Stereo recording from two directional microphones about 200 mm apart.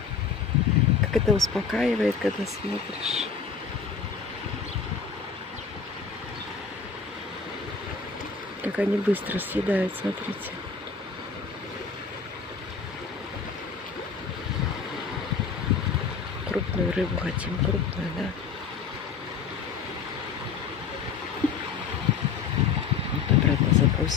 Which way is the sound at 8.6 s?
10° right (ahead or behind).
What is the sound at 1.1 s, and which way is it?
Speech, centre (ahead or behind).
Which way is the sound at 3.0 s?
30° right (ahead or behind).